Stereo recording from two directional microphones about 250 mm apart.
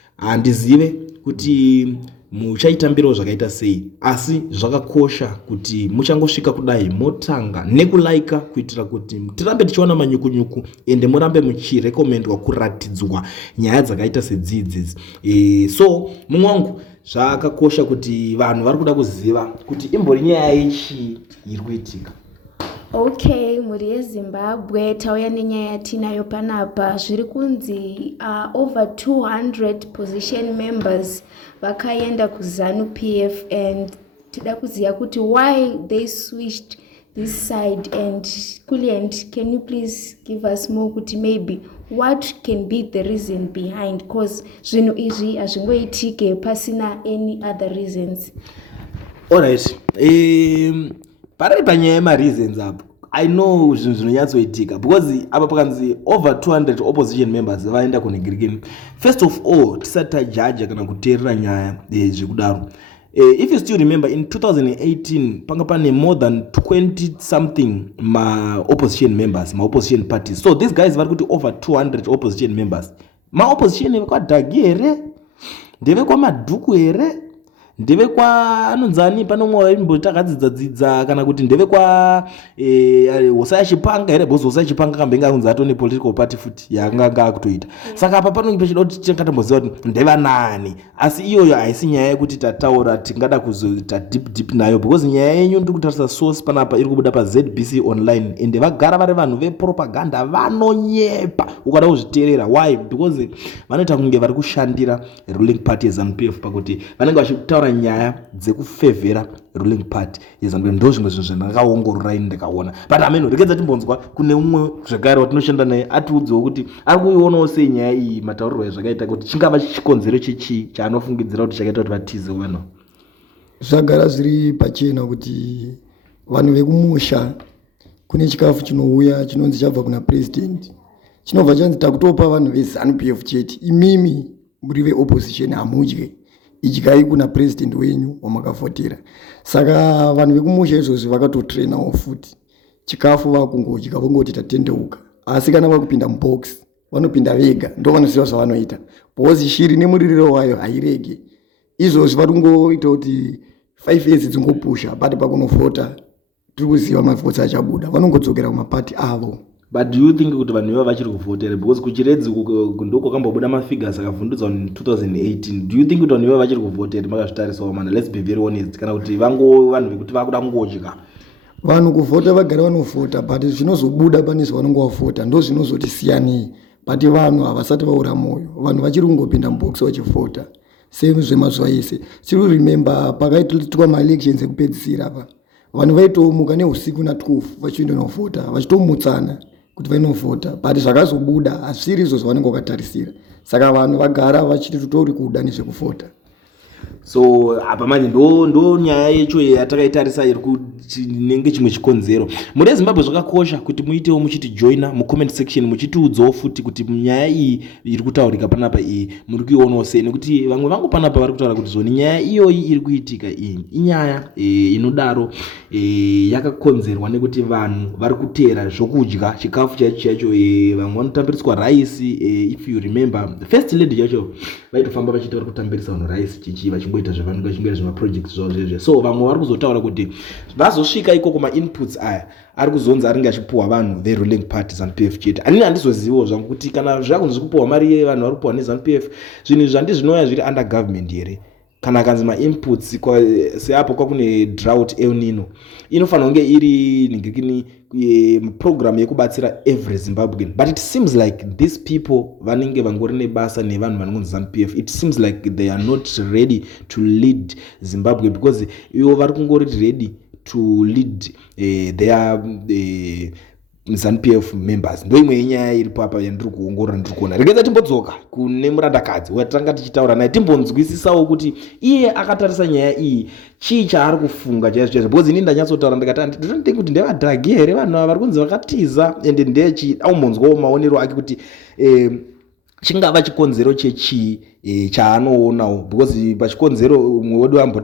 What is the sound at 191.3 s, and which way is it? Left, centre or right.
A man's voice, left.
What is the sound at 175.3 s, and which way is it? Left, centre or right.
Speech, left.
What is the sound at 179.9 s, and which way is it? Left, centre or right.
Speech, left.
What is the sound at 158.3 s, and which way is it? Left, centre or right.
Speech, left.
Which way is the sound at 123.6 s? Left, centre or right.
Left.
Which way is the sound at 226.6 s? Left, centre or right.
Left.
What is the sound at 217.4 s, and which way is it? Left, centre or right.
Speech, left.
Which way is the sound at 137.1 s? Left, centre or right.
Left.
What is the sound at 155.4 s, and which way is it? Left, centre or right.
A man's voice, left.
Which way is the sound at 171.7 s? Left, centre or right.
Left.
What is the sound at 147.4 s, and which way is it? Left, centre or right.
Speech, left.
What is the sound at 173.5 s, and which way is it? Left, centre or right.
Speech, left.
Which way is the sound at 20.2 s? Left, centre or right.
Left.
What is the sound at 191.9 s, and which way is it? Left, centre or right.
Speech, left.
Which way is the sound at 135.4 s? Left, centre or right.
Left.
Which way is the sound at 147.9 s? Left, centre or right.
Left.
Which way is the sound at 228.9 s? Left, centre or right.
Left.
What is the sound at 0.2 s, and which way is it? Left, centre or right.
A man's voice, left.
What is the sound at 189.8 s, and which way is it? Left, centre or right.
Speech, left.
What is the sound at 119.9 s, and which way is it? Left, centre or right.
Speech, centre.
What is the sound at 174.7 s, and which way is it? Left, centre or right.
Speech, left.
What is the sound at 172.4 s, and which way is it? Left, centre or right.
A man's voice, left.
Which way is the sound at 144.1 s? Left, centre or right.
Left.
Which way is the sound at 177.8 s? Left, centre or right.
Left.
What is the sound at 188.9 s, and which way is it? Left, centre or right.
Speech, left.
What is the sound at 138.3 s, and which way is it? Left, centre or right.
Speech, left.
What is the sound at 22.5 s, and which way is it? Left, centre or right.
Speech, left.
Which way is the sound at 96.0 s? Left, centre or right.
Left.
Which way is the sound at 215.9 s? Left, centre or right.
Left.